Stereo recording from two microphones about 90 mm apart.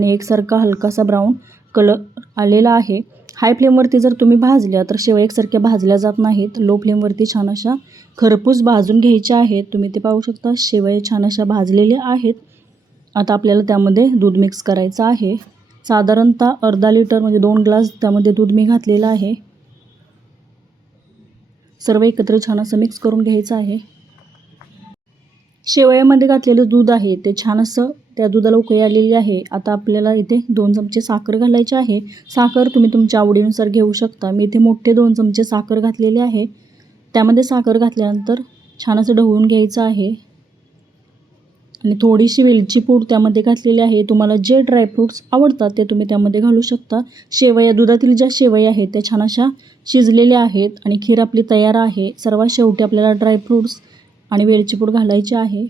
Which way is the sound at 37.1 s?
45° right (ahead or behind).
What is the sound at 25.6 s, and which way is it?
A woman's voice, 45° right (ahead or behind).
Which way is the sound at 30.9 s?
50° right (ahead or behind).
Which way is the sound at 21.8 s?
45° right (ahead or behind).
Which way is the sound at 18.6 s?
45° right (ahead or behind).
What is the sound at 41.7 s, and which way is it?
Speech, 50° right (ahead or behind).